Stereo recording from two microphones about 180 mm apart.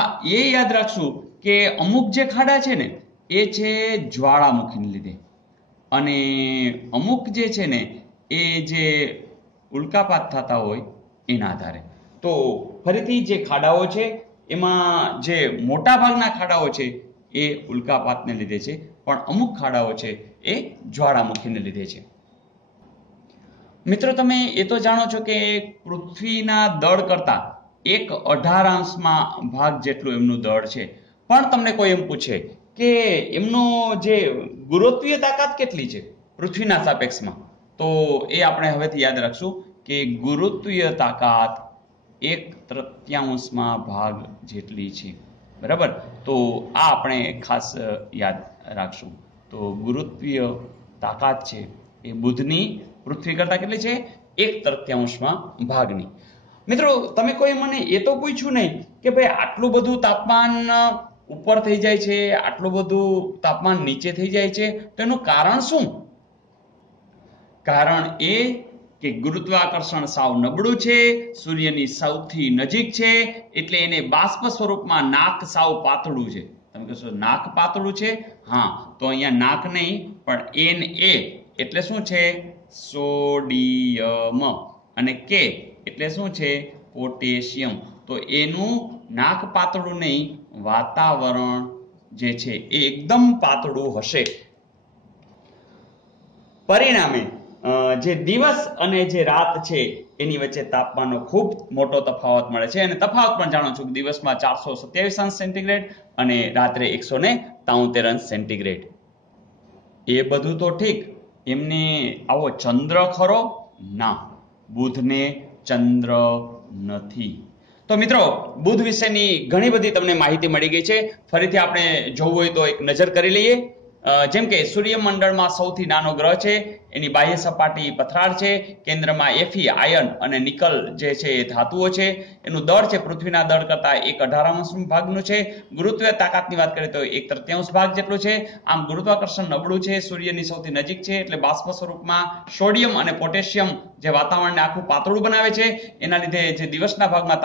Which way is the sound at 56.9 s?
50° left (ahead or behind).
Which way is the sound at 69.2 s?
75° left (ahead or behind).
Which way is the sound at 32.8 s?
50° left (ahead or behind).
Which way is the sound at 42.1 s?
70° left (ahead or behind).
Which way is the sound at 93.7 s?
50° left (ahead or behind).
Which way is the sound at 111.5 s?
75° left (ahead or behind).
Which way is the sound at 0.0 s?
75° left (ahead or behind).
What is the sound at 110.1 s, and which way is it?
Speech, 90° left.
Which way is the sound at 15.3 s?
80° left.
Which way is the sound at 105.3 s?
85° left.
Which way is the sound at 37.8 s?
75° left (ahead or behind).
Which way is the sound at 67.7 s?
85° left.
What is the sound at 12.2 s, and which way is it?
A man's voice, 50° left (ahead or behind).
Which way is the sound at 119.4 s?
45° left (ahead or behind).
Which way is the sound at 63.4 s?
75° left (ahead or behind).